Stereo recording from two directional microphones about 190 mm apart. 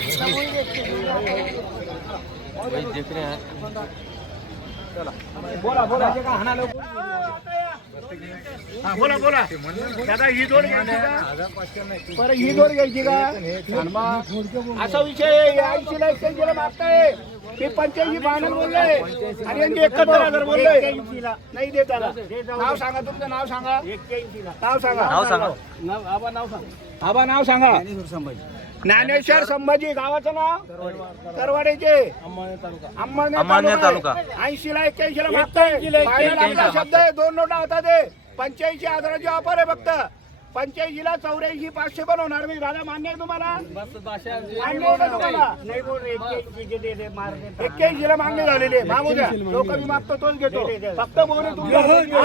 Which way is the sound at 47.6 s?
10° right (ahead or behind).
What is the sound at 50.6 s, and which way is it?
Speech, 10° left (ahead or behind).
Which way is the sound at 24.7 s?
15° right (ahead or behind).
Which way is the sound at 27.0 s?
55° right (ahead or behind).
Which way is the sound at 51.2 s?
55° right (ahead or behind).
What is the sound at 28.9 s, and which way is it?
A man's voice, 60° right (ahead or behind).